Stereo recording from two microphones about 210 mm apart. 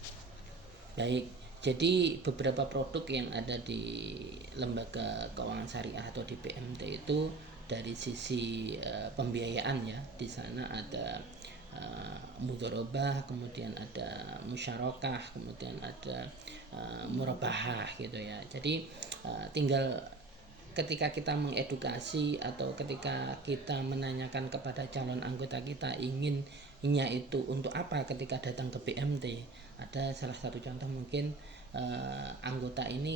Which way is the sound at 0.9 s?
55° right (ahead or behind).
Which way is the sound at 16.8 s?
55° right (ahead or behind).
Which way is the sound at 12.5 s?
55° right (ahead or behind).